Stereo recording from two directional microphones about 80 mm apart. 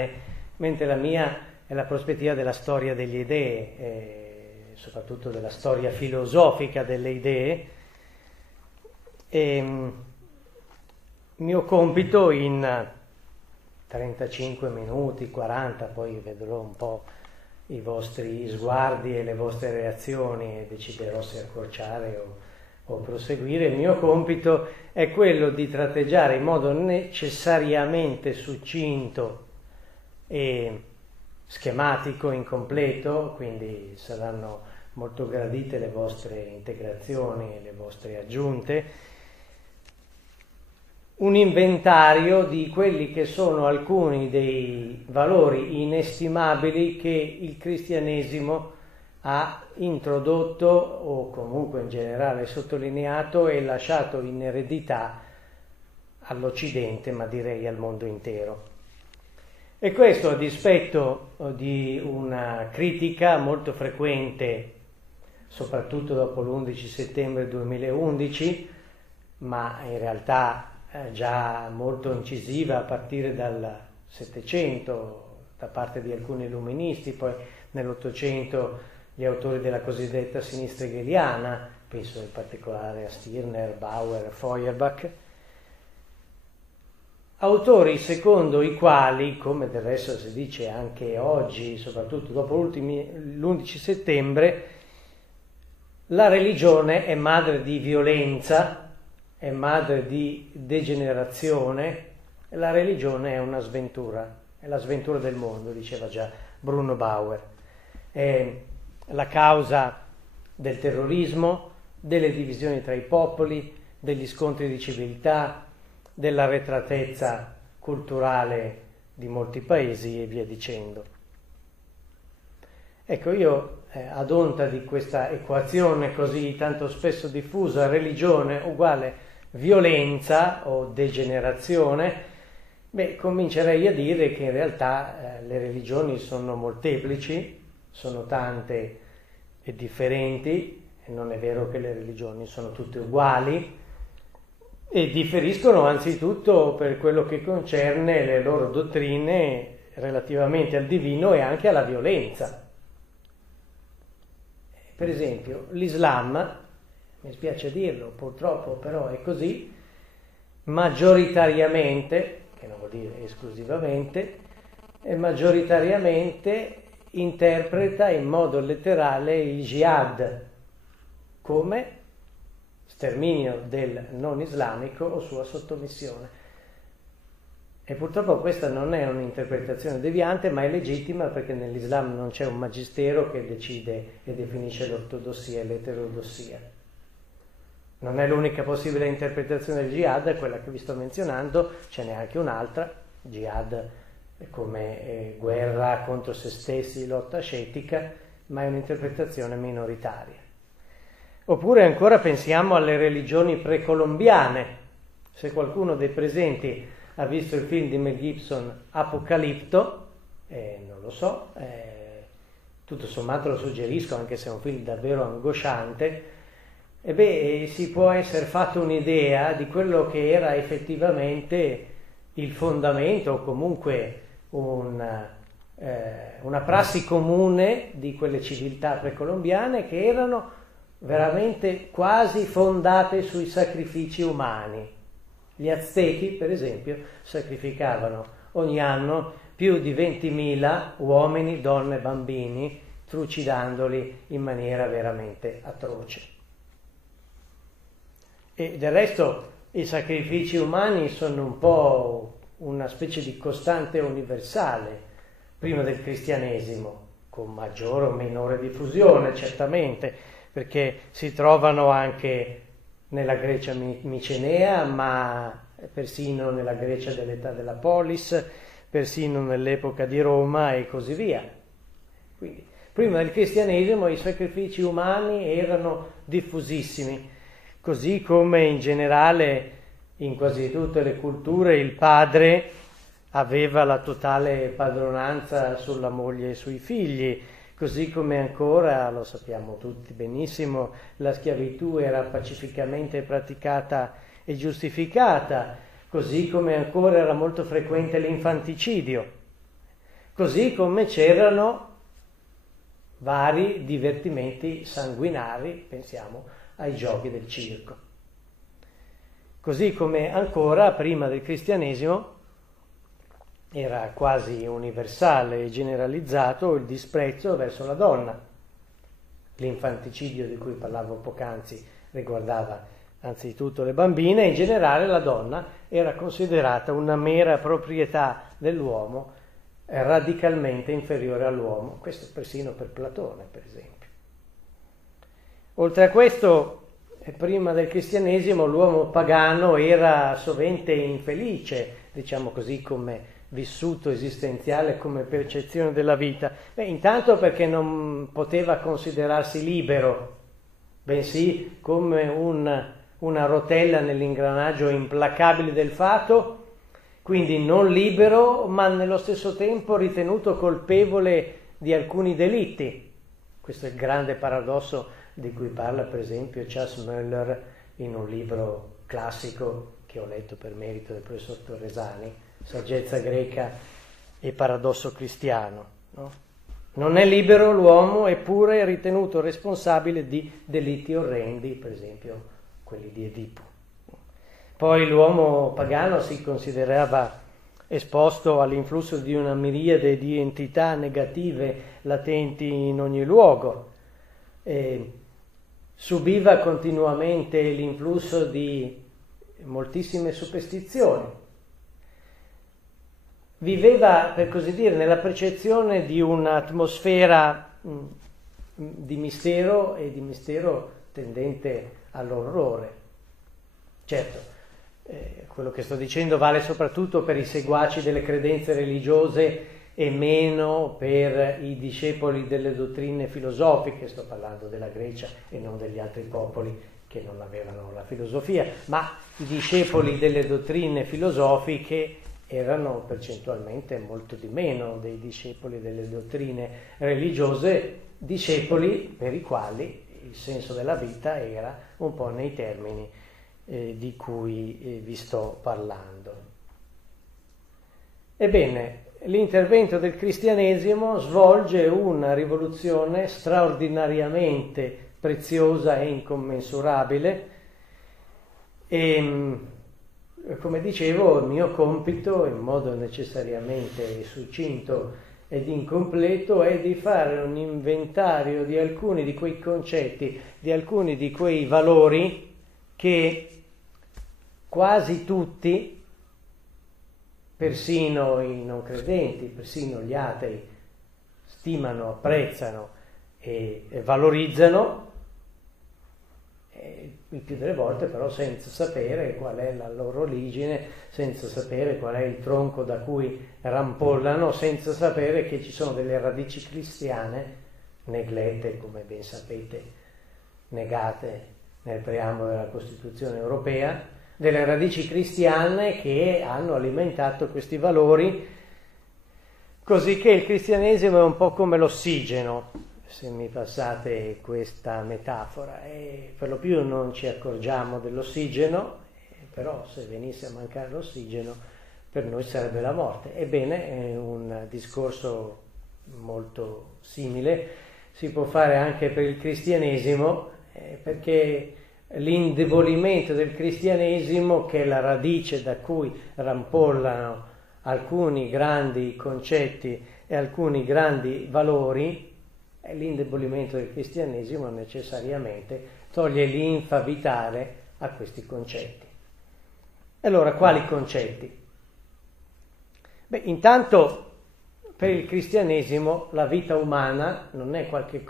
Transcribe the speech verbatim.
mentre la mia è la prospettiva della storia delle idee, eh, soprattutto della storia filosofica delle idee. E, il mio compito in trentacinque minuti, quaranta, poi vedrò un po' i vostri sguardi e le vostre reazioni e deciderò se accorciare o, o proseguire. Il mio compito è quello di tratteggiare in modo necessariamente succinto e schematico, incompleto, quindi saranno molto gradite le vostre integrazioni, le vostre aggiunte, un inventario di quelli che sono alcuni dei valori inestimabili che il cristianesimo ha introdotto o comunque in generale sottolineato e lasciato in eredità all'Occidente, ma direi al mondo intero. E questo a dispetto di una critica molto frequente, soprattutto dopo l'undici settembre duemilaundici, ma in realtà già molto incisiva a partire dal Settecento da parte di alcuni illuministi, poi nell'Ottocento gli autori della cosiddetta sinistra hegeliana, penso in particolare a Stirner, Bauer, Feuerbach, autori secondo i quali, come del resto si dice anche oggi, soprattutto dopo l'undici settembre, la religione è madre di violenza, è madre di degenerazione, e la religione è una sventura, è la sventura del mondo, diceva già Bruno Bauer. È la causa del terrorismo, delle divisioni tra i popoli, degli scontri di civiltà, dell'arretratezza culturale di molti paesi e via dicendo. Ecco, io eh, ad onta di questa equazione così tanto spesso diffusa, religione uguale violenza o degenerazione, beh, comincerei a dire che in realtà eh, le religioni sono molteplici, sono tante e differenti, e non è vero che le religioni sono tutte uguali, e differiscono anzitutto per quello che concerne le loro dottrine relativamente al divino e anche alla violenza. Per esempio, l'Islam, mi spiace dirlo, purtroppo però è così, maggioritariamente, che non vuol dire esclusivamente, e maggioritariamente interpreta in modo letterale il jihad come sterminio del non islamico o sua sottomissione. E purtroppo questa non è un'interpretazione deviante, ma è legittima, perché nell'Islam non c'è un magistero che decide e definisce l'ortodossia e l'eterodossia. Non è l'unica possibile interpretazione del jihad, quella che vi sto menzionando, ce n'è anche un'altra, jihad come eh, guerra contro se stessi, lotta ascetica, ma è un'interpretazione minoritaria. Oppure ancora pensiamo alle religioni precolombiane. Se qualcuno dei presenti ha visto il film di Mel Gibson Apocalipto, eh, non lo so, eh, tutto sommato lo suggerisco, anche se è un film davvero angosciante, e beh, si può essere fatto un'idea di quello che era effettivamente il fondamento, o comunque un, eh, una prassi comune di quelle civiltà precolombiane che erano veramente quasi fondate sui sacrifici umani. Gli Aztechi, per esempio, sacrificavano ogni anno più di ventimila uomini, donne e bambini, trucidandoli in maniera veramente atroce. E del resto i sacrifici umani sono un po' una specie di costante universale prima del cristianesimo, con maggiore o minore diffusione certamente, perché si trovano anche nella Grecia micenea, ma persino nella Grecia dell'età della polis, persino nell'epoca di Roma e così via. Quindi, prima del cristianesimo i sacrifici umani erano diffusissimi, così come in generale In quasi tutte le culture il padre aveva la totale padronanza sulla moglie e sui figli, così come ancora, lo sappiamo tutti benissimo, la schiavitù era pacificamente praticata e giustificata, così come ancora era molto frequente l'infanticidio, così come c'erano vari divertimenti sanguinari, pensiamo ai giochi del circo. Così come ancora prima del cristianesimo era quasi universale e generalizzato il disprezzo verso la donna. L'infanticidio di cui parlavo poc'anzi riguardava anzitutto le bambine, e in generale la donna era considerata una mera proprietà dell'uomo, radicalmente inferiore all'uomo, questo persino per Platone, per esempio. Oltre a questo, prima del cristianesimo l'uomo pagano era sovente infelice, diciamo così, come vissuto esistenziale, come percezione della vita. Beh, intanto perché non poteva considerarsi libero, bensì come un, una rotella nell'ingranaggio implacabile del fato, quindi non libero, ma nello stesso tempo ritenuto colpevole di alcuni delitti. Questo è il grande paradosso di cui parla per esempio Charles Müller in un libro classico che ho letto per merito del professor Torresani, Saggezza greca e paradosso cristiano, no? Non è libero l'uomo, eppure è ritenuto responsabile di delitti orrendi, per esempio quelli di Edipo. Poi l'uomo pagano si considerava esposto all'influsso di una miriade di entità negative latenti in ogni luogo, e subiva continuamente l'influsso di moltissime superstizioni. Viveva, per così dire, nella percezione di un'atmosfera mh, di mistero e di mistero tendente all'orrore. Certo, eh, quello che sto dicendo vale soprattutto per i seguaci delle credenze religiose e meno per i discepoli delle dottrine filosofiche, sto parlando della Grecia e non degli altri popoli che non avevano la filosofia, ma i discepoli delle dottrine filosofiche erano percentualmente molto di meno dei discepoli delle dottrine religiose, discepoli per i quali il senso della vita era un po' nei termini eh, di cui eh, vi sto parlando. Ebbene, l'intervento del cristianesimo svolge una rivoluzione straordinariamente preziosa e incommensurabile, e come dicevo, il mio compito, in modo necessariamente succinto ed incompleto, è di fare un inventario di alcuni di quei concetti, di alcuni di quei valori che quasi tutti, persino i non credenti, persino gli atei, stimano, apprezzano e, e valorizzano, e il più delle volte però senza sapere qual è la loro origine, senza sapere qual è il tronco da cui rampollano, senza sapere che ci sono delle radici cristiane neglette, come ben sapete, negate nel preambolo della Costituzione europea, delle radici cristiane che hanno alimentato questi valori, così che il cristianesimo è un po' come l'ossigeno, se mi passate questa metafora, e per lo più non ci accorgiamo dell'ossigeno, però se venisse a mancare l'ossigeno per noi sarebbe la morte. Ebbene, è un discorso molto simile si può fare anche per il cristianesimo, eh, perché l'indebolimento del cristianesimo, che è la radice da cui rampollano alcuni grandi concetti e alcuni grandi valori, l'indebolimento del cristianesimo necessariamente toglie linfa vitale a questi concetti. Allora, quali concetti? Beh, intanto per il cristianesimo la vita umana non è qualche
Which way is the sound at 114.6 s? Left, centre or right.
Centre.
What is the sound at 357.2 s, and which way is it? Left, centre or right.
Speech, centre.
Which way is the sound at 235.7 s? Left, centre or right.
Centre.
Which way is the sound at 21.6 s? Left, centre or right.
Centre.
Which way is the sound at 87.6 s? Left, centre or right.
Centre.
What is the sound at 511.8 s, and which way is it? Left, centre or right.
A man's voice, centre.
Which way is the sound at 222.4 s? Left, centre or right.
Centre.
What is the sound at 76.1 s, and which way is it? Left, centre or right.
Speech, centre.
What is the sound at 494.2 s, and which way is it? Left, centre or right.
A man's voice, centre.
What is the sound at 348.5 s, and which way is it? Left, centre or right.
A man's voice, centre.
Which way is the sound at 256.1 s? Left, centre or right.
Centre.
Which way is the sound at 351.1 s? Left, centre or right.
Centre.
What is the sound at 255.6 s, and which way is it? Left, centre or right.
A man's voice, centre.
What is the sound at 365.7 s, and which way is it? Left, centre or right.
Speech, centre.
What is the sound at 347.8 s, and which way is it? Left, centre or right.
A man's voice, centre.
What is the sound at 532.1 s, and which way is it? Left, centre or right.
A man's voice, centre.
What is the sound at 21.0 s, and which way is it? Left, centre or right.
Speech, centre.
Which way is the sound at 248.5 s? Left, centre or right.
Centre.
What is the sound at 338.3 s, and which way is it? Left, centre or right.
A man's voice, centre.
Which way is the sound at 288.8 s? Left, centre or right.
Centre.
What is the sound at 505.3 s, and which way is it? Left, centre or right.
Speech, centre.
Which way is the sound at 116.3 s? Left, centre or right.
Centre.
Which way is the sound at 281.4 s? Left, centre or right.
Centre.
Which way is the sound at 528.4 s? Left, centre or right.
Centre.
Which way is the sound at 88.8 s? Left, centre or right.
Centre.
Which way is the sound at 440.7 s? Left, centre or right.
Centre.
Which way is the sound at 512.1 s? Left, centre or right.
Centre.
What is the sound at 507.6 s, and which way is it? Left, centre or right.
A man's voice, centre.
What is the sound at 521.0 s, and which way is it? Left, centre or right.
A man's voice, centre.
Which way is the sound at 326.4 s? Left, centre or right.
Centre.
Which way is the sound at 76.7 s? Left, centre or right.
Centre.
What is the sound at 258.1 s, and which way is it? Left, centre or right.
A man's voice, centre.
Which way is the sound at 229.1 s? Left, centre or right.
Centre.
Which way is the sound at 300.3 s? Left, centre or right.
Centre.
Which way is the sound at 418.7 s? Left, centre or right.
Centre.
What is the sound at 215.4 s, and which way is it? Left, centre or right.
Speech, centre.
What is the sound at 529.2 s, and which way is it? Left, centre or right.
A man's voice, centre.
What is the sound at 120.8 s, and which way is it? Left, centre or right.
Speech, centre.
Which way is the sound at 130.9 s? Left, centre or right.
Centre.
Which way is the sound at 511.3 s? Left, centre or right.
Centre.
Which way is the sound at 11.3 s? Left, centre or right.
Centre.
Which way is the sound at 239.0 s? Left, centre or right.
Centre.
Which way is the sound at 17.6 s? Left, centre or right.
Centre.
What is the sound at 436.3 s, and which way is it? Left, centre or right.
Speech, centre.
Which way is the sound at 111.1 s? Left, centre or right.
Centre.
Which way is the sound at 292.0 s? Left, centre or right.
Centre.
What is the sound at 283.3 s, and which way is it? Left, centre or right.
Speech, centre.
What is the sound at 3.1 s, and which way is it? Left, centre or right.
Speech, centre.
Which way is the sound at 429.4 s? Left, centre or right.
Centre.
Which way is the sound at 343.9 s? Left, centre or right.
Centre.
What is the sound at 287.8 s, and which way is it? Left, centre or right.
Speech, centre.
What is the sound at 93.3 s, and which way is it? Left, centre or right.
Speech, centre.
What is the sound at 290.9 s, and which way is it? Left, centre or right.
Speech, centre.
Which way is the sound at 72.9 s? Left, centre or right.
Centre.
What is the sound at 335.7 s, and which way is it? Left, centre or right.
A man's voice, centre.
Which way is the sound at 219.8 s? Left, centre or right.
Centre.